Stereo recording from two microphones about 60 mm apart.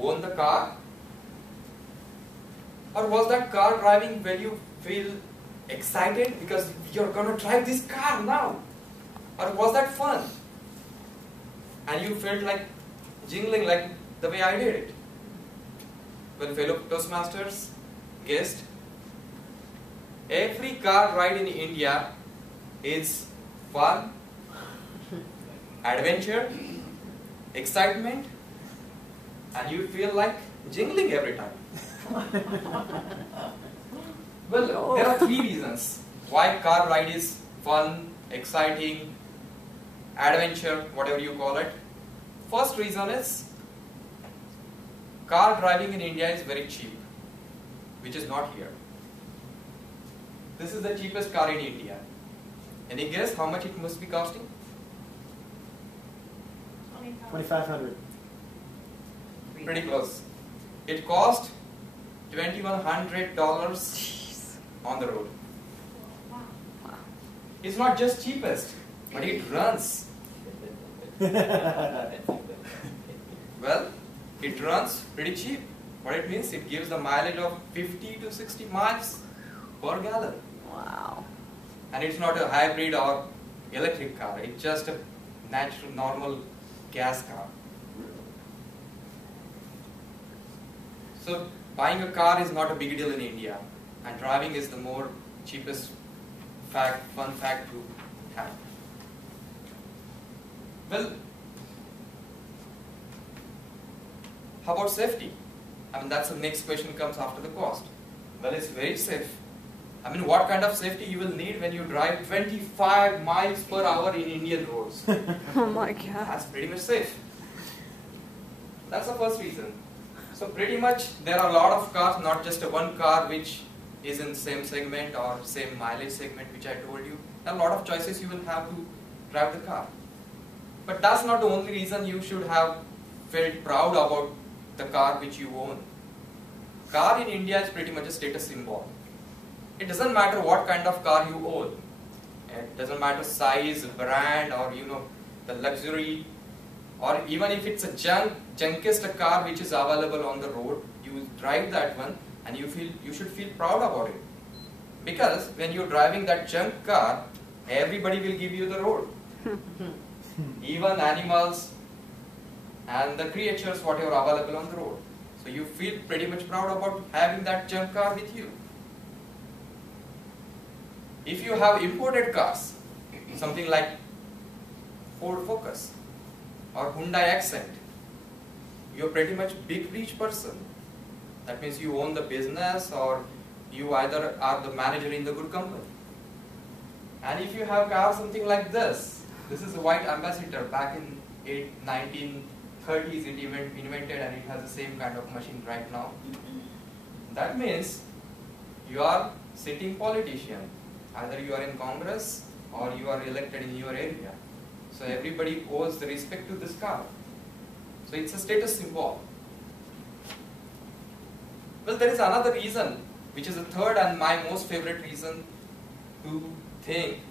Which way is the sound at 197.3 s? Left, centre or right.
Centre.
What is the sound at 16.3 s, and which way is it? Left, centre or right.
A man's voice, centre.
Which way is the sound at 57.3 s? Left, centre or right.
Right.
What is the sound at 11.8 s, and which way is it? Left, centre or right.
Speech, centre.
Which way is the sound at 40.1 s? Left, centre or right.
Centre.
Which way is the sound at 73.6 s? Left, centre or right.
Centre.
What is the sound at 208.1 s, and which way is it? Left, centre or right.
A man's voice, centre.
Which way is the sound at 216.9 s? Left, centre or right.
Centre.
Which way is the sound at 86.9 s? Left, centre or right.
Centre.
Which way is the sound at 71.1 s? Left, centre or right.
Right.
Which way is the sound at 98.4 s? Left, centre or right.
Centre.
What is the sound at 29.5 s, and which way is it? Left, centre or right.
A man's voice, centre.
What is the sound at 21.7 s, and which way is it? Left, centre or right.
A man's voice, centre.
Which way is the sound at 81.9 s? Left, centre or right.
Centre.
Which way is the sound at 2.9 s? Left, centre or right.
Centre.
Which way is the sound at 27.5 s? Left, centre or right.
Centre.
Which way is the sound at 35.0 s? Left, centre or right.
Centre.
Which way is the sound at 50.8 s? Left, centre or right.
Centre.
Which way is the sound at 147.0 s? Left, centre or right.
Centre.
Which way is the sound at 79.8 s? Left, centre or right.
Centre.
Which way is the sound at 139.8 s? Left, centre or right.
Centre.